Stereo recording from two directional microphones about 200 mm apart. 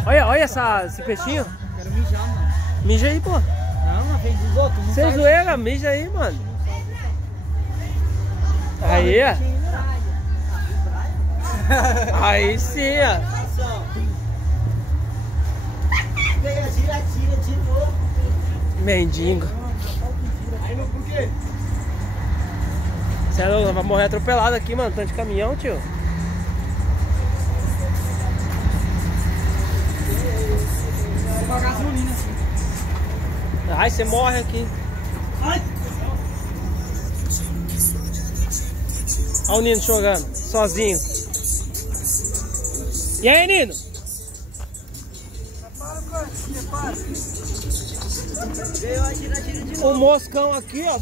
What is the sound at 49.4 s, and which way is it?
Speech, 50° right (ahead or behind).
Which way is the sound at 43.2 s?
40° right (ahead or behind).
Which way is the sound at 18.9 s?
15° left (ahead or behind).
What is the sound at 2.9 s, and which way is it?
Speech, 20° left (ahead or behind).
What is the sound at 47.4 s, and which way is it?
Music, 60° right (ahead or behind).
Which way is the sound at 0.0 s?
10° left (ahead or behind).